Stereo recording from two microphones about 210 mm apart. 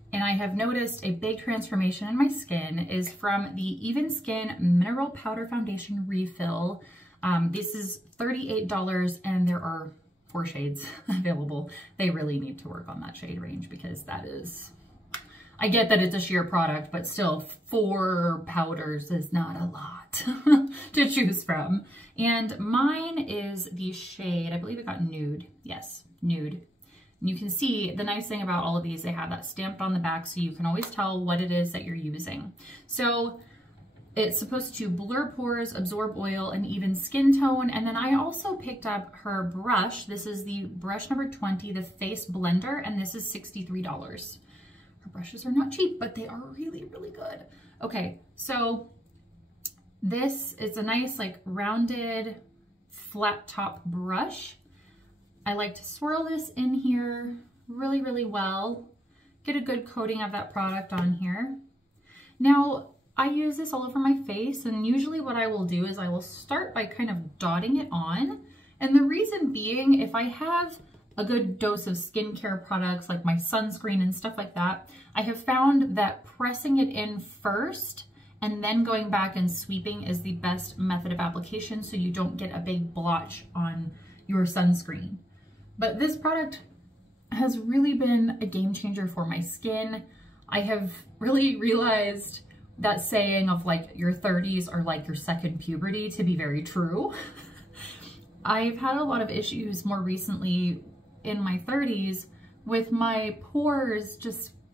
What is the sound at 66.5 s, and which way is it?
A woman's voice, 5° left (ahead or behind).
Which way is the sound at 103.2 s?
10° left (ahead or behind).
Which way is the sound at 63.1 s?
5° left (ahead or behind).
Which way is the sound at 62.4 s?
10° left (ahead or behind).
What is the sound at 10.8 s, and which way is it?
Speech, 10° left (ahead or behind).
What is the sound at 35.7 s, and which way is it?
A woman's voice, 5° left (ahead or behind).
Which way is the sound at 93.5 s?
10° left (ahead or behind).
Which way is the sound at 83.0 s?
10° left (ahead or behind).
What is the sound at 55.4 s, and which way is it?
A woman's voice, 5° left (ahead or behind).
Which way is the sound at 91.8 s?
10° left (ahead or behind).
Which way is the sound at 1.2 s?
5° left (ahead or behind).